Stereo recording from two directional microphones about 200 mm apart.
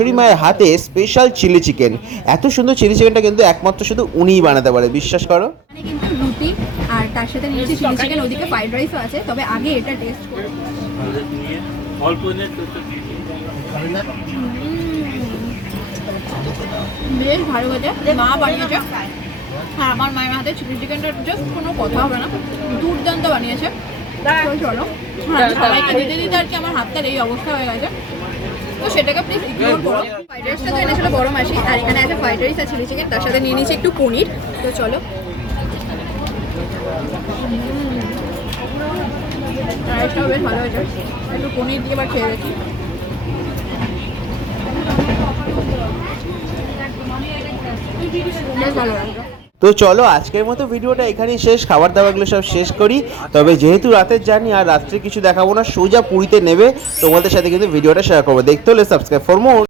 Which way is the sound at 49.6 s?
30° right (ahead or behind).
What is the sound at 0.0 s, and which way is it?
Speech, 30° right (ahead or behind).